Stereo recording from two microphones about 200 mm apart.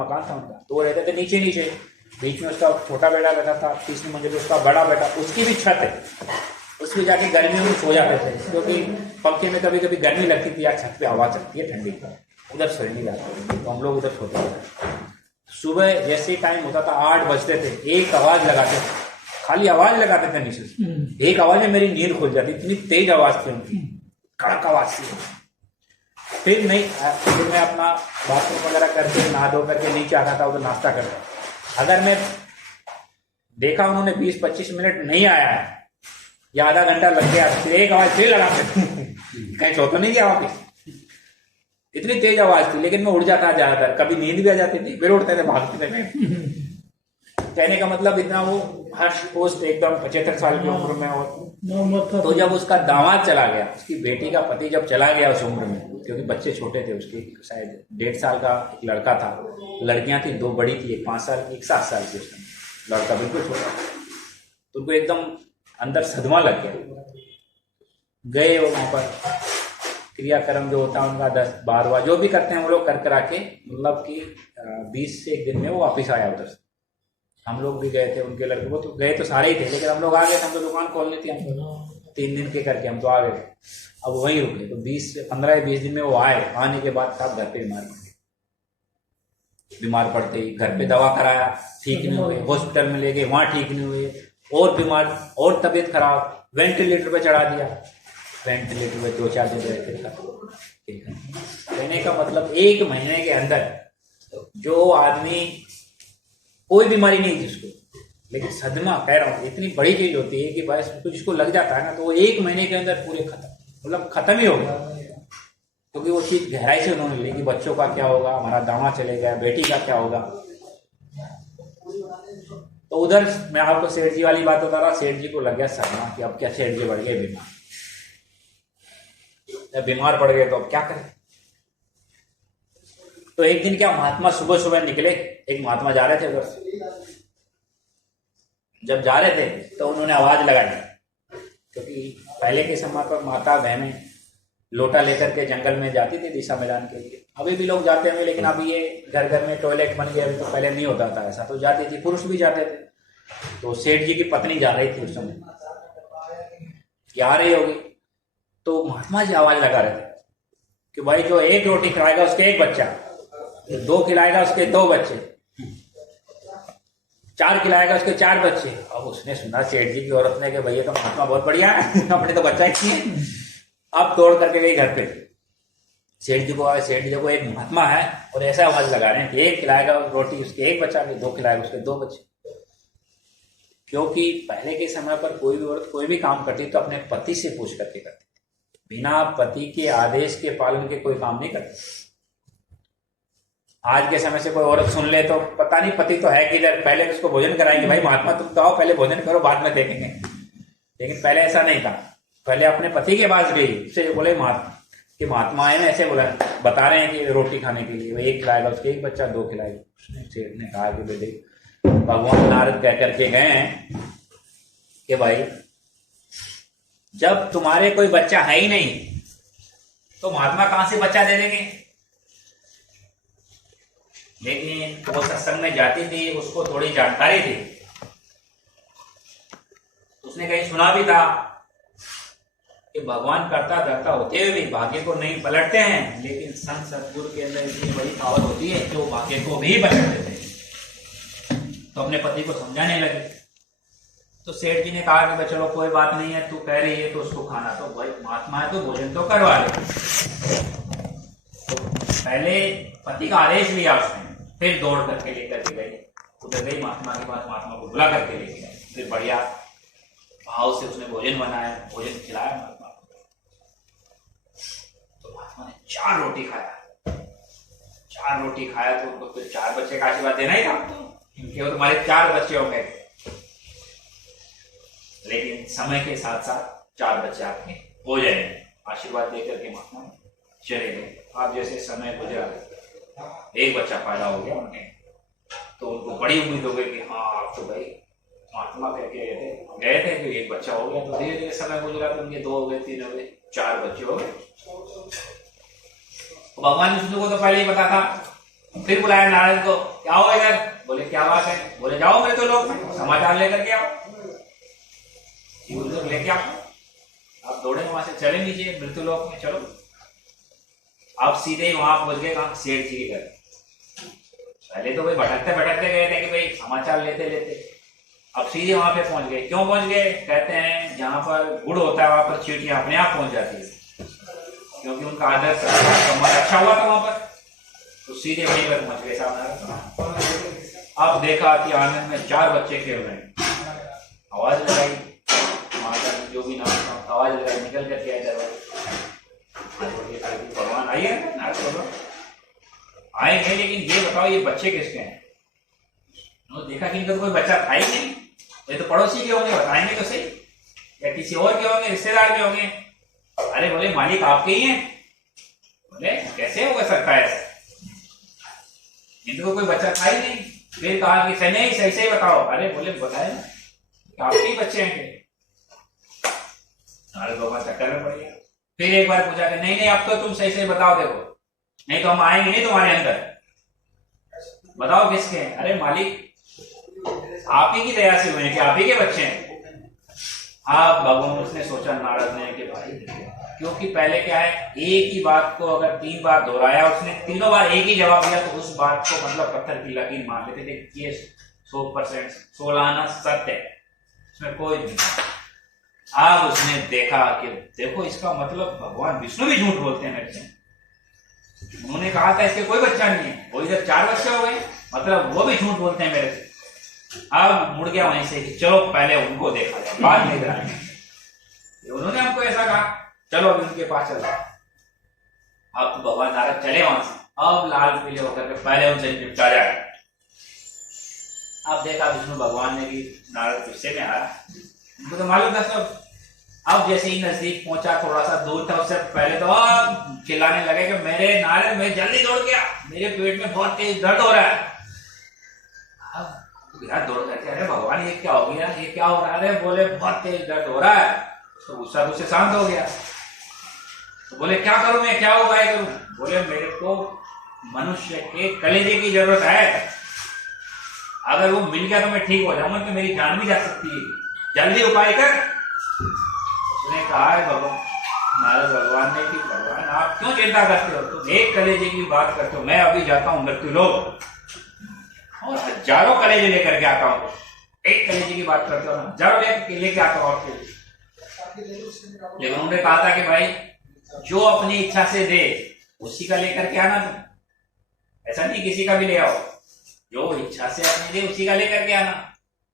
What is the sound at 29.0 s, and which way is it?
A man's voice, 15° right (ahead or behind).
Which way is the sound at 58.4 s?
15° right (ahead or behind).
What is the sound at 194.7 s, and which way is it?
A man's voice, 15° right (ahead or behind).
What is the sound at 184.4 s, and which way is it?
A man's voice, 15° right (ahead or behind).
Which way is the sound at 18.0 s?
Centre (ahead or behind).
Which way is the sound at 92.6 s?
15° right (ahead or behind).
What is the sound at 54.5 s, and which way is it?
A man's voice, 15° right (ahead or behind).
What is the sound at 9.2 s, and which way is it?
Speech, 15° right (ahead or behind).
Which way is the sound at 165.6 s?
Centre (ahead or behind).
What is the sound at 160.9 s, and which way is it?
Speech, 15° right (ahead or behind).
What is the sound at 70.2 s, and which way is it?
A man's voice, 15° right (ahead or behind).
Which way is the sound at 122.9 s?
15° right (ahead or behind).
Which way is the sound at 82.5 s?
15° right (ahead or behind).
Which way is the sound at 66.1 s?
20° right (ahead or behind).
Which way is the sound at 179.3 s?
20° right (ahead or behind).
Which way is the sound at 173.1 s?
15° right (ahead or behind).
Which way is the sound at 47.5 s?
15° right (ahead or behind).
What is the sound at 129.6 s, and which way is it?
A man's voice, 15° right (ahead or behind).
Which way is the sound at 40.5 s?
Centre (ahead or behind).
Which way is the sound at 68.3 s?
15° right (ahead or behind).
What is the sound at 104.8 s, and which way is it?
A man's voice, 15° right (ahead or behind).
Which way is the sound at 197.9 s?
15° right (ahead or behind).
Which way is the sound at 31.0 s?
Centre (ahead or behind).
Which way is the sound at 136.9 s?
Centre (ahead or behind).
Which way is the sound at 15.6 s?
15° right (ahead or behind).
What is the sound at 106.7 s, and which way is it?
A man's voice, 15° right (ahead or behind).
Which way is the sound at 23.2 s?
15° right (ahead or behind).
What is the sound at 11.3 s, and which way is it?
Speech, 15° right (ahead or behind).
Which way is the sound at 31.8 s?
20° right (ahead or behind).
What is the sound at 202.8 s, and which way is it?
A man's voice, 15° right (ahead or behind).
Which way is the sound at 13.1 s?
Centre (ahead or behind).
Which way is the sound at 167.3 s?
20° right (ahead or behind).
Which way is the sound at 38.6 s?
Centre (ahead or behind).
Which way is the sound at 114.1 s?
15° right (ahead or behind).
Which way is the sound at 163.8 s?
15° right (ahead or behind).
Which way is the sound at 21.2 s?
15° right (ahead or behind).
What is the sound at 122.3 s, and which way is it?
Oink, centre (ahead or behind).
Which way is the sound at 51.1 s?
Centre (ahead or behind).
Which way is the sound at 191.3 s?
15° right (ahead or behind).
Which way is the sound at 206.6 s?
20° right (ahead or behind).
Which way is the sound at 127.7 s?
Centre (ahead or behind).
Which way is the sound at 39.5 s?
20° right (ahead or behind).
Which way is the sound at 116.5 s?
15° right (ahead or behind).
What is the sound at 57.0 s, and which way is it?
Speech, centre (ahead or behind).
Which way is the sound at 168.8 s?
Centre (ahead or behind).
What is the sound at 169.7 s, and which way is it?
Speech, 15° right (ahead or behind).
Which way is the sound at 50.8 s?
15° right (ahead or behind).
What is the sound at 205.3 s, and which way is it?
A man's voice, 20° right (ahead or behind).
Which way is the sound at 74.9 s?
15° right (ahead or behind).